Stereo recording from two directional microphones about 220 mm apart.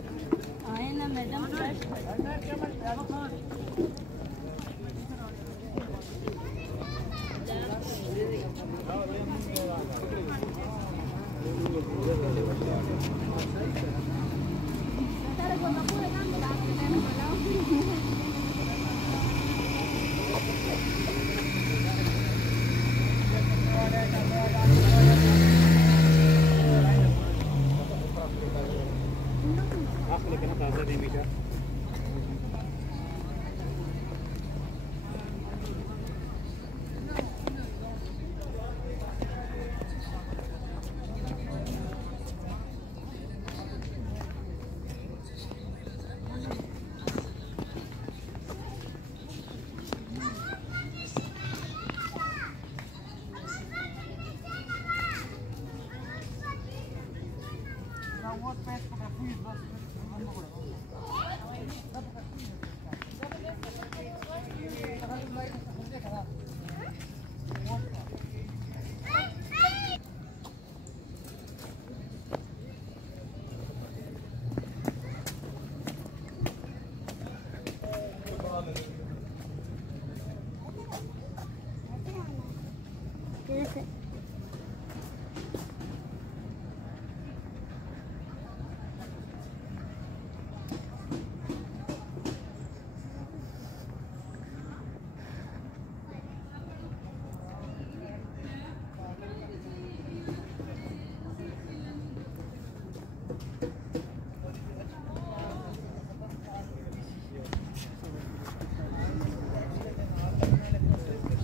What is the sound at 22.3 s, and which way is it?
Vehicle, 45° left (ahead or behind).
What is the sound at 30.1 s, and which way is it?
Vehicle, 30° left (ahead or behind).